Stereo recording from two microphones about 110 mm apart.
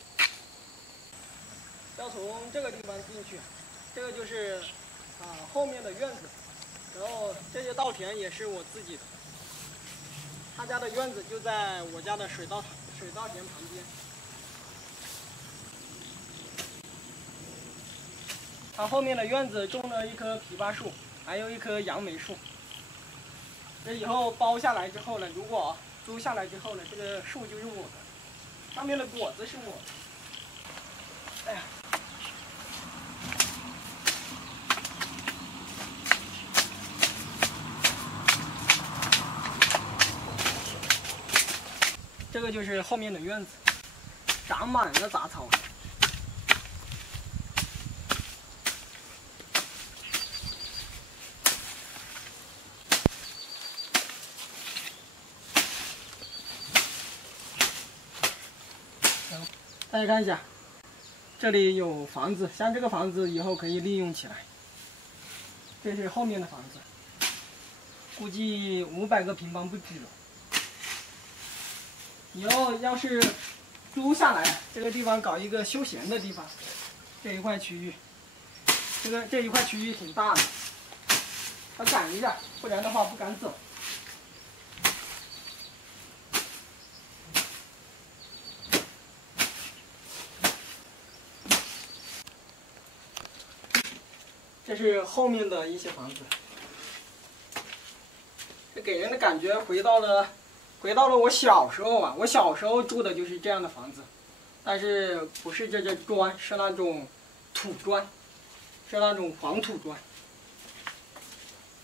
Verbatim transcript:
要从这个地方进去，这个就是啊后面的院子，然后这些稻田也是我自己的。他家的院子就在我家的水稻水稻田旁边。他后面的院子种了一棵枇杷树，还有一棵杨梅树。这以后包下来之后呢，如果租下来之后呢，这个树就是我的，上面的果子是我的。哎呀！这个就是后面的院子，长满了杂草。大家看一下，这里有房子，像这个房子以后可以利用起来。这是后面的房子，估计五百个平方不止了。以后要是租下来，这个地方搞一个休闲的地方，这一块区域，这个这一块区域挺大的，要赶一下，不然的话不敢走。这是后面的一些房子，这给人的感觉回到了。回到了我小时候啊，我小时候住的就是这样的房子，但是不是这些砖，是那种土砖，是那种黄土砖。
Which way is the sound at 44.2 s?
5° left (ahead or behind).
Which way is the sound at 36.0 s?
20° left (ahead or behind).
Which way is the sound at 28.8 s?
10° right (ahead or behind).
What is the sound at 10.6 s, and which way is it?
Speech, 5° right (ahead or behind).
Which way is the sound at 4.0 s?
5° right (ahead or behind).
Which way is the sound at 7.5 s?
5° right (ahead or behind).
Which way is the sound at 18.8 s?
10° right (ahead or behind).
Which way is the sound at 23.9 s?
5° right (ahead or behind).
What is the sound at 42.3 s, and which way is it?
Speech, centre (ahead or behind).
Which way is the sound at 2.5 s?
5° right (ahead or behind).